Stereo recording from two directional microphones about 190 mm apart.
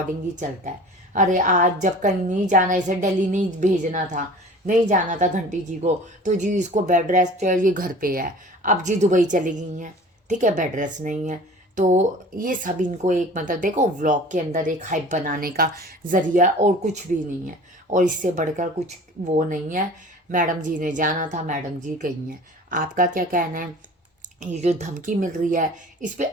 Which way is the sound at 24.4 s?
35° right (ahead or behind).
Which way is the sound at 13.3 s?
45° right (ahead or behind).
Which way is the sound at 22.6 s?
45° right (ahead or behind).